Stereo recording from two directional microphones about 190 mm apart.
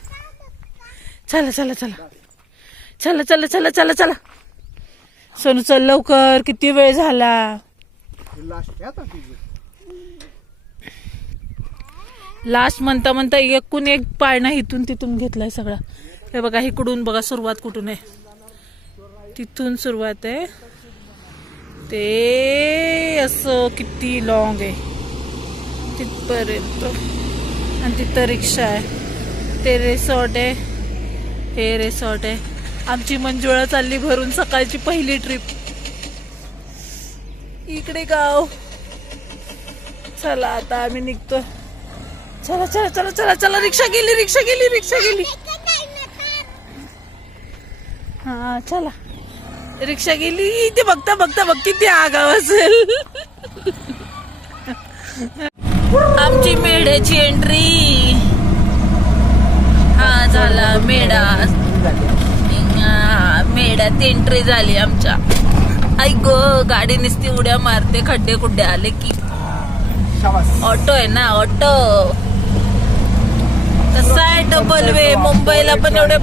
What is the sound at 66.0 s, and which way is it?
Speech, 5° right (ahead or behind).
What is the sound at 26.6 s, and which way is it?
Vehicle, 30° right (ahead or behind).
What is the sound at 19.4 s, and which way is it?
Speech, 5° right (ahead or behind).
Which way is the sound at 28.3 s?
50° right (ahead or behind).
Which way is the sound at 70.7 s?
5° right (ahead or behind).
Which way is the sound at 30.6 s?
45° right (ahead or behind).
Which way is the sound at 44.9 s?
30° left (ahead or behind).